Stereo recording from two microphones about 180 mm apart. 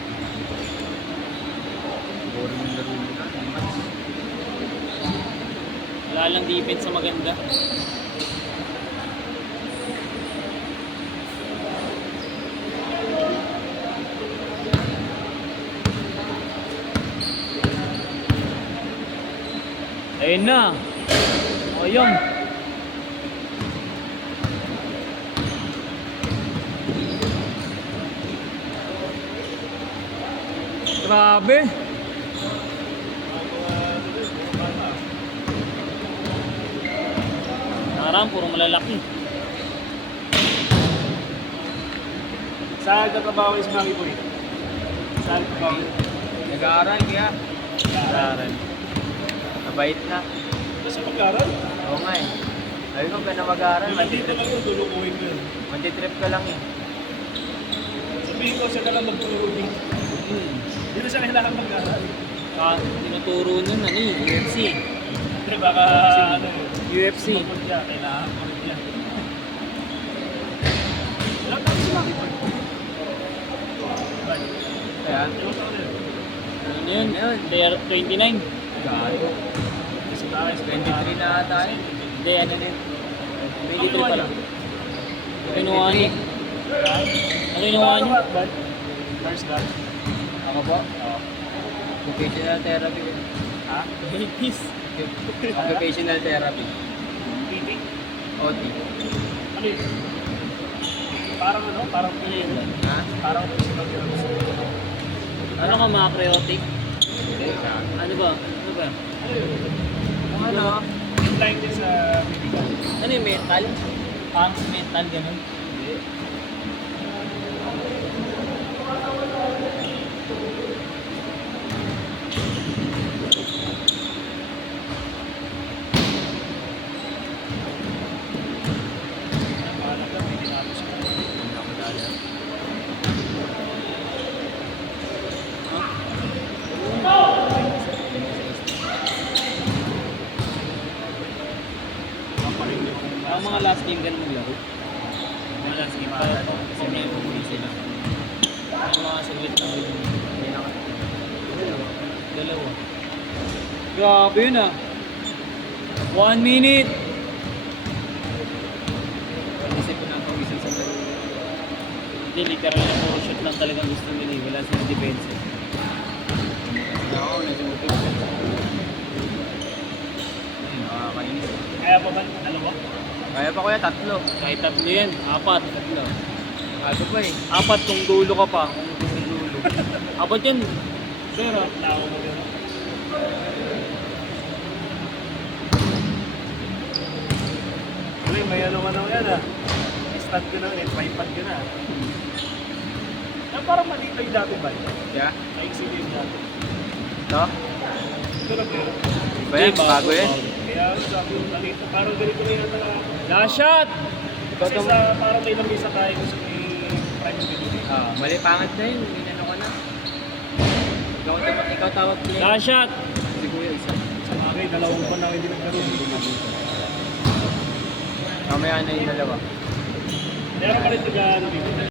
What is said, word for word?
Wala lang defense sa maganda. Ayun na. O yun. Grabe. Nakaraan puro malalaki. Saan nagtatrabaho si Mami Boy? Saan nagtatrabaho? Nag-aaral kaya? Nag-aaral. Mabait na. Nasa mag-aaral? Oo nga eh. Sabi ko ka na mag-aaral. Nandito lang yun, tulukuhin ko yun. Mantitrip ka lang eh. Sabihin ko siya ka lang magtulukuhin. Hmm. Hindi na siya kailangan mag-aaral. Ah, tinuturo nun ano eh, U F C. Hindi baka ano U F C. Niya, kailangan ko rin niya. Ilang taon si Maki Boy? Kaya? Ilang taon yun? Ano yun? They are twenty-nine. Gayo. twenty-three na tayo. Hindi, ano din. twenty-three pa lang. Kinuha niya. Ano kinuha niya? First class. Ako po? Oo. Occupational therapy. Ha? Babies. Occupational therapy. P T? O T. Ano yun? Parang ano? Parang P M? Ha? Parang physical therapy. Ano ka macrotic? Hindi. Ano ba? Ano ba? Ano yun? Ano? Implying din sa medical. Ano yung mental? Pang mental, gano'n? Hindi. Ang mga last game ganun maglaro? Mga last game pa ito. Kasi may umuwi sila. May mga saglit na rin. Dalawa. Grabe yun ah. One minute. Pag-isip ko na pag-isip sa laro. Hindi, literal na puro shoot lang talagang gusto nila. Wala silang defense. Oo, nag-umutin ko. Kaya pa ba? Dalawa? Kaya pa kuya, tatlo. Kahit tatlo yan. Apat. Tatlo. Ato pa eh. Apat kung dulo ka pa. Kung dulo. Apat yan. Sir, ha? Tao mo yun. Uy, may ano ka na yan ha. Stand ko na, tripod ko na. Parang maliit tayo dati ba? Yeah? Naiksi din dati. Ito? Ito na pero. Ba yan? Bago yan? Kaya sabi yung maliit. Parang ganito na yata. Last shot! Kasi sa parang may lamisa tayo sa private video. Ah, mali pangat na yun. Minano ka na. Ikaw, ikaw tawag play. Last shot! Si Kuya isa. Sa bagay, dalawang pa na hindi naglaro. Mamaya na yung dalawa. Meron pa rin taga ano dito.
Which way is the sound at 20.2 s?
50° left (ahead or behind).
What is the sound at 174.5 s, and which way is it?
Speech, 50° right (ahead or behind).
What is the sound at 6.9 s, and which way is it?
Speech, 40° right (ahead or behind).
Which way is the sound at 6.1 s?
40° right (ahead or behind).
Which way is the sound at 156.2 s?
50° right (ahead or behind).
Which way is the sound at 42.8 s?
20° right (ahead or behind).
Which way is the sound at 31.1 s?
60° right (ahead or behind).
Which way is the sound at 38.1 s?
30° left (ahead or behind).